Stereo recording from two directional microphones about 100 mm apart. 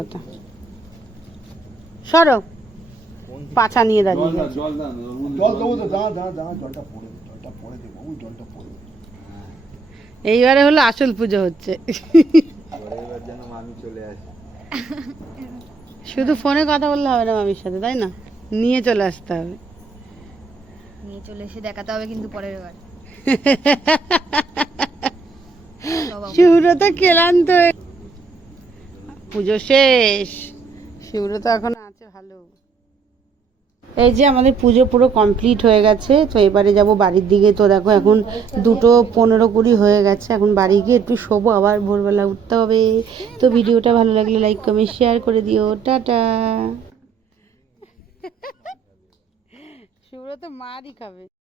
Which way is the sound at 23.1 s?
15° left (ahead or behind).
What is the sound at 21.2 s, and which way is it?
Speech, 15° right (ahead or behind).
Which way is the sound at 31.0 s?
35° left (ahead or behind).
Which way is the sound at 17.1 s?
10° left (ahead or behind).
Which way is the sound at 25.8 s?
35° left (ahead or behind).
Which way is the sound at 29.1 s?
10° left (ahead or behind).